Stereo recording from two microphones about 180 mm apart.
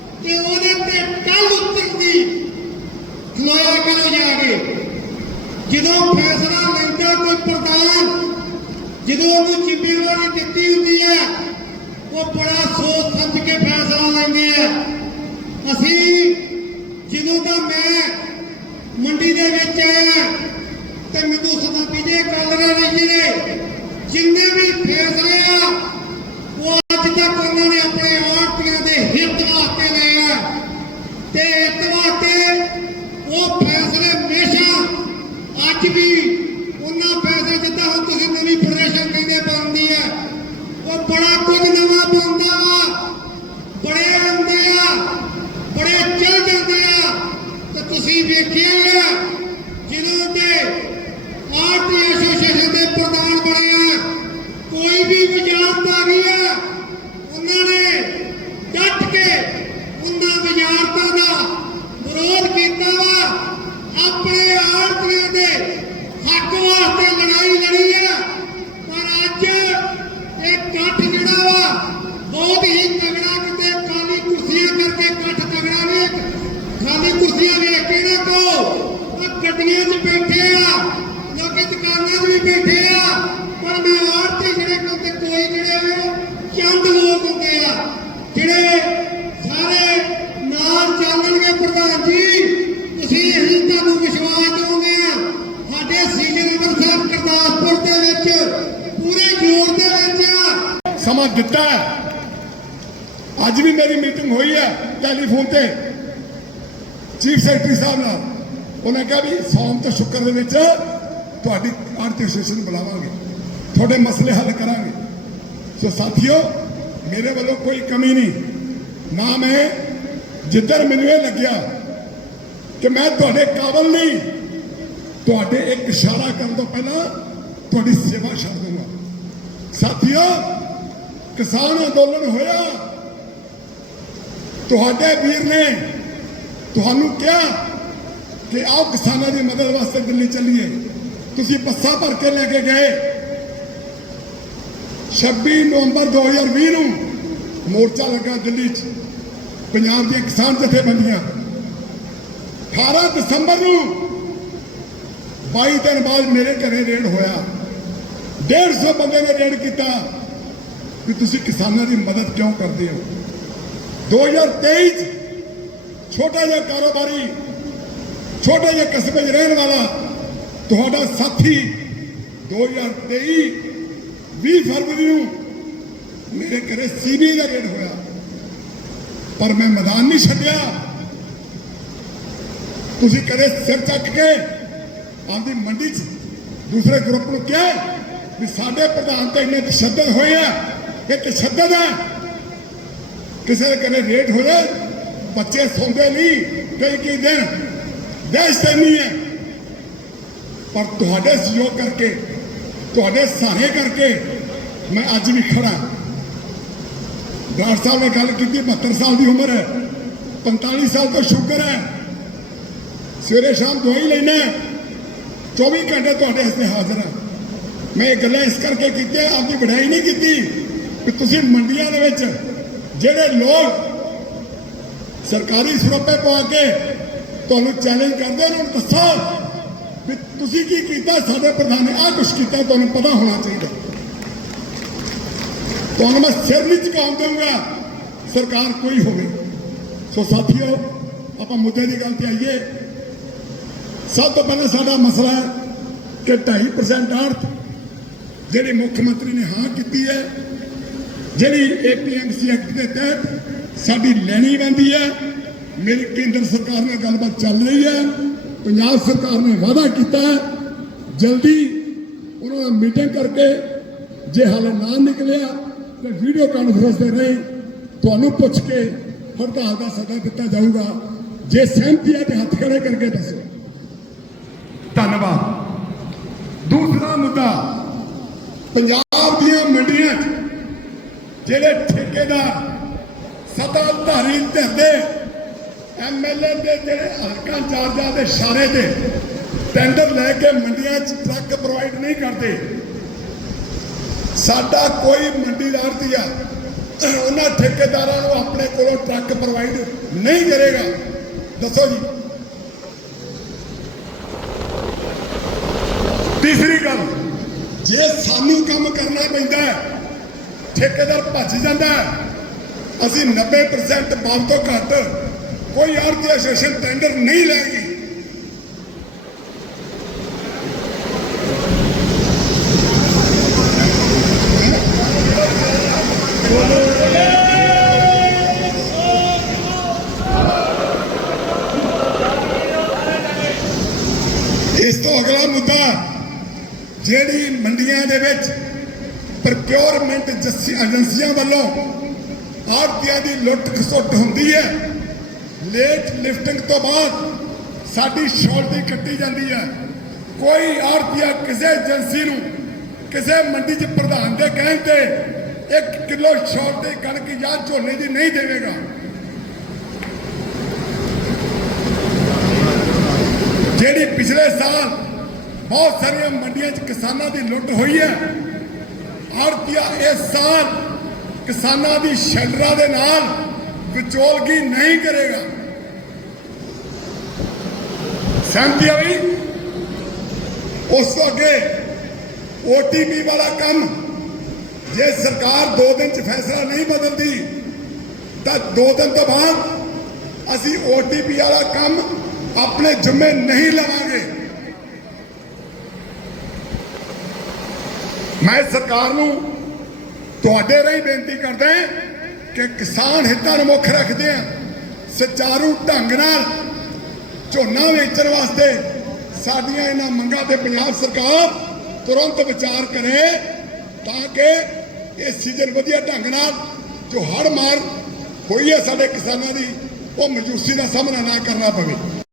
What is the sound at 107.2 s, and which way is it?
A man's voice, 45° right (ahead or behind).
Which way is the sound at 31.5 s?
55° right (ahead or behind).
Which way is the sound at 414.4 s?
30° right (ahead or behind).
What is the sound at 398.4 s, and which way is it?
A man's voice, 10° right (ahead or behind).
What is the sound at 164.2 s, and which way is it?
A man's voice, 45° right (ahead or behind).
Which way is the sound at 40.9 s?
50° right (ahead or behind).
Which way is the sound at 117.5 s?
45° right (ahead or behind).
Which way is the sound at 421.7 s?
50° right (ahead or behind).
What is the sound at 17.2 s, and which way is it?
A man's voice, 55° right (ahead or behind).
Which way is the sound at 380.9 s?
40° right (ahead or behind).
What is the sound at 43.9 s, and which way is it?
Female singing, 50° right (ahead or behind).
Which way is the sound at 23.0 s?
55° right (ahead or behind).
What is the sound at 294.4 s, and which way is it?
Speech, 50° right (ahead or behind).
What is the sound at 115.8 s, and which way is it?
A man's voice, 45° right (ahead or behind).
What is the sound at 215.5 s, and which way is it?
A man's voice, 40° right (ahead or behind).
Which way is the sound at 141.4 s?
45° right (ahead or behind).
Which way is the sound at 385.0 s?
45° right (ahead or behind).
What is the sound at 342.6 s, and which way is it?
A man's voice, 45° right (ahead or behind).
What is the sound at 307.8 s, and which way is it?
A man's voice, 30° right (ahead or behind).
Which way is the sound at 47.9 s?
50° right (ahead or behind).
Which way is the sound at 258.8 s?
30° right (ahead or behind).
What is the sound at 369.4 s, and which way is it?
A man's voice, 50° right (ahead or behind).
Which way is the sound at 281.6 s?
45° right (ahead or behind).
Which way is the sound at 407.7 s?
45° right (ahead or behind).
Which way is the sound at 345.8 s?
45° right (ahead or behind).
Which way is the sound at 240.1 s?
45° right (ahead or behind).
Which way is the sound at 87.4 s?
50° right (ahead or behind).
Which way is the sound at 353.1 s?
50° right (ahead or behind).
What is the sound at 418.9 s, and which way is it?
A man's voice, 50° right (ahead or behind).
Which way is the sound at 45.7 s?
50° right (ahead or behind).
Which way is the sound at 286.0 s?
55° right (ahead or behind).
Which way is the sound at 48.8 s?
50° right (ahead or behind).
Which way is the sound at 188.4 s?
45° right (ahead or behind).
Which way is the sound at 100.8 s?
45° right (ahead or behind).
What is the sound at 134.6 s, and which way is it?
A man's voice, 45° right (ahead or behind).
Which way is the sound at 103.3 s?
45° right (ahead or behind).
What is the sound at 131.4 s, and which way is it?
A man's voice, 45° right (ahead or behind).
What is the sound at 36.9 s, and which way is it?
Music, 50° right (ahead or behind).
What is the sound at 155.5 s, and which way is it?
A man's voice, 45° right (ahead or behind).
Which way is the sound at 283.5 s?
55° right (ahead or behind).